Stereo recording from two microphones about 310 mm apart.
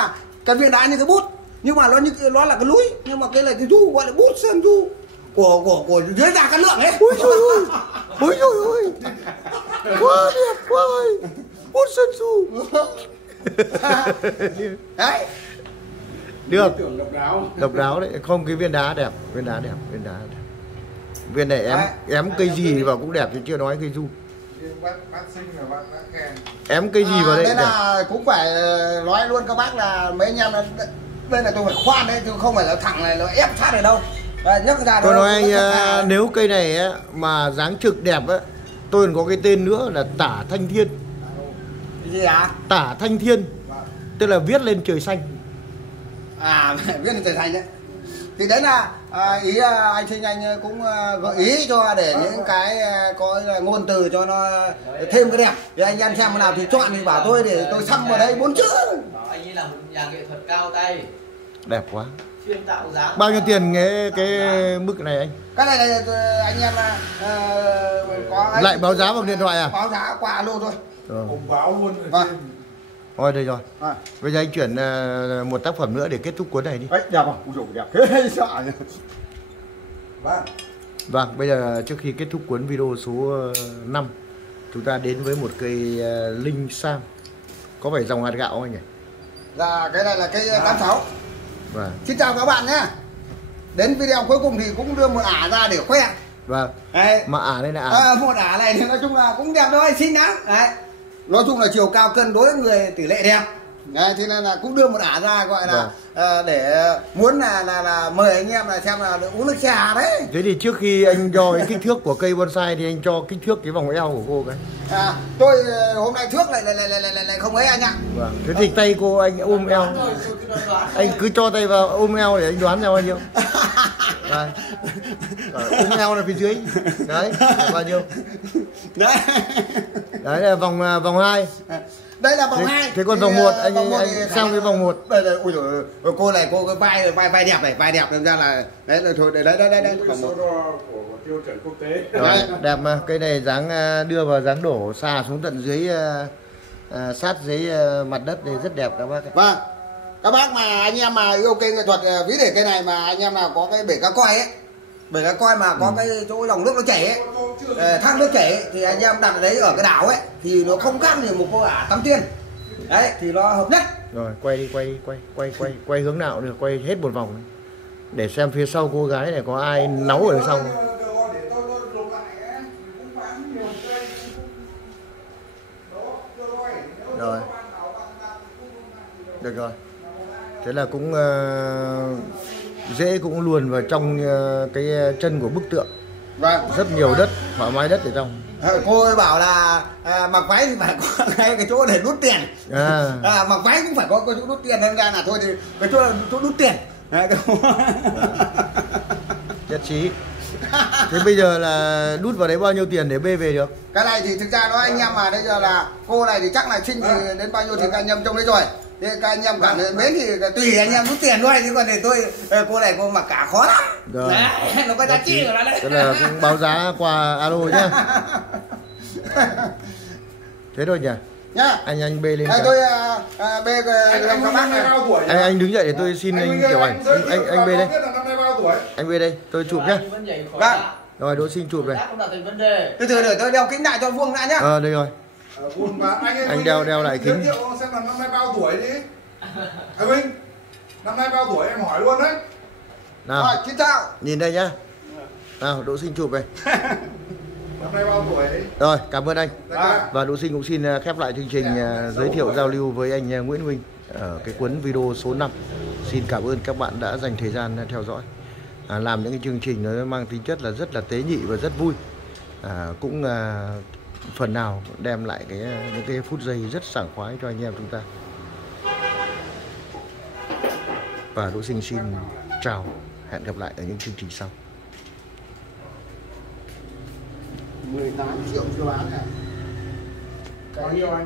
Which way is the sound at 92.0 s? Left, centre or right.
Centre.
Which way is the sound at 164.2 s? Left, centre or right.
Centre.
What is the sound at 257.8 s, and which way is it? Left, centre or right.
Speech, centre.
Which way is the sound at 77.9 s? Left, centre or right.
Centre.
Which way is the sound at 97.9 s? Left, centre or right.
Centre.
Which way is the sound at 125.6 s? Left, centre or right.
Centre.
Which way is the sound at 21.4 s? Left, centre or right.
Centre.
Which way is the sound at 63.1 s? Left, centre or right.
Centre.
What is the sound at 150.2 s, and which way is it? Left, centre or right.
Speech, centre.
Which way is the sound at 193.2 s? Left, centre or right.
Centre.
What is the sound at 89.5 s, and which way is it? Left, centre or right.
Speech, centre.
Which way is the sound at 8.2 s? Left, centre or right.
Centre.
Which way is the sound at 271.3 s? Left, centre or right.
Centre.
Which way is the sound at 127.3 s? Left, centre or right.
Right.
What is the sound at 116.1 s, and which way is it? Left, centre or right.
A man's voice, centre.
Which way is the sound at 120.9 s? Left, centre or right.
Centre.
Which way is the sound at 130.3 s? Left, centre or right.
Centre.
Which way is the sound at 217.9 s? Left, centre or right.
Centre.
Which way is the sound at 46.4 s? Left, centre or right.
Centre.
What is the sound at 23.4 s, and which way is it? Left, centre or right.
Speech, centre.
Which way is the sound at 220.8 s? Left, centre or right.
Centre.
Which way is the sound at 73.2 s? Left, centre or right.
Centre.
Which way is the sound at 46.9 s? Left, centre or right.
Centre.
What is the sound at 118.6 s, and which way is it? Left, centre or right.
A man's voice, centre.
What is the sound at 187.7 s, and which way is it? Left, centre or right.
Speech, centre.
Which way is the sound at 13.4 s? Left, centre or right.
Centre.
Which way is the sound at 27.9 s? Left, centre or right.
Centre.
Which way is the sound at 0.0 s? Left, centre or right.
Centre.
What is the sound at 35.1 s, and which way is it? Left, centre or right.
Speech, centre.